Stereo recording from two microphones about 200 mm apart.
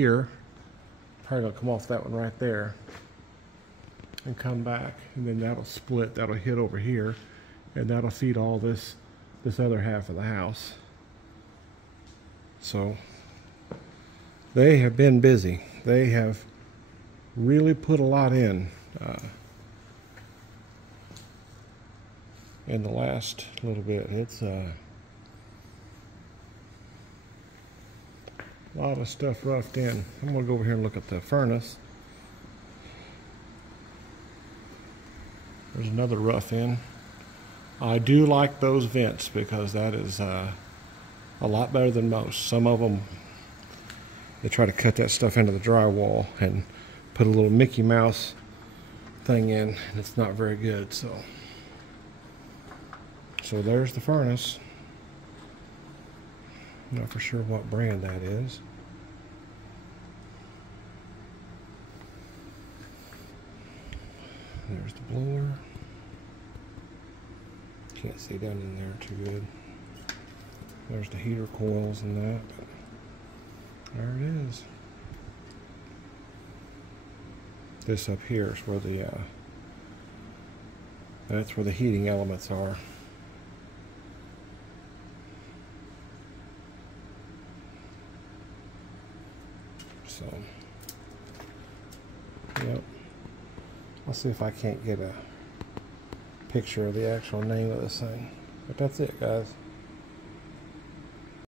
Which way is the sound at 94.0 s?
35° right (ahead or behind).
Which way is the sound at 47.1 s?
65° right (ahead or behind).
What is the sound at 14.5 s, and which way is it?
Speech, 60° right (ahead or behind).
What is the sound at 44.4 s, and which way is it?
Speech, 40° right (ahead or behind).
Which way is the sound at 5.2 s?
55° right (ahead or behind).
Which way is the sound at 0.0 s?
60° right (ahead or behind).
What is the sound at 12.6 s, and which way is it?
Speech, 60° right (ahead or behind).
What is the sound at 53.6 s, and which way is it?
Speech, 50° right (ahead or behind).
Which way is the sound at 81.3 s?
30° right (ahead or behind).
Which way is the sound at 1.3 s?
25° right (ahead or behind).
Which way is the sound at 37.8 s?
35° right (ahead or behind).